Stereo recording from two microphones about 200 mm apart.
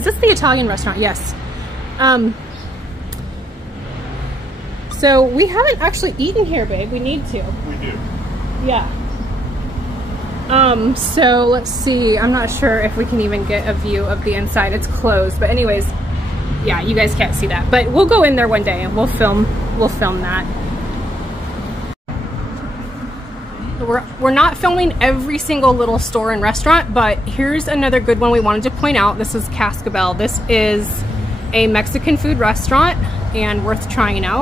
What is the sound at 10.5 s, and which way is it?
A woman's voice, 30° right (ahead or behind).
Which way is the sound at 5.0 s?
20° right (ahead or behind).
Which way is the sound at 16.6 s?
Centre (ahead or behind).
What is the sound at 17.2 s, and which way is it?
Speech, 5° right (ahead or behind).